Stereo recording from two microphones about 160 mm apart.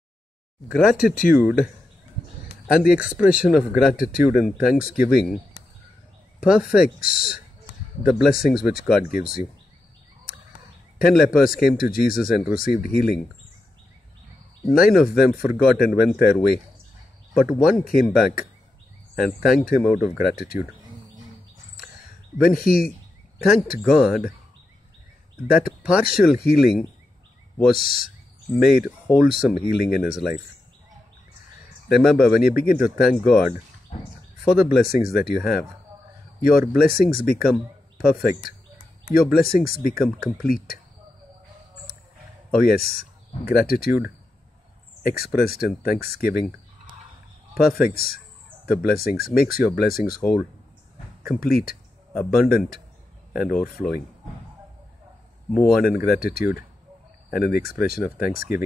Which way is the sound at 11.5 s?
65° left (ahead or behind).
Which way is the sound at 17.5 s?
5° right (ahead or behind).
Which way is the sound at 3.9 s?
60° left (ahead or behind).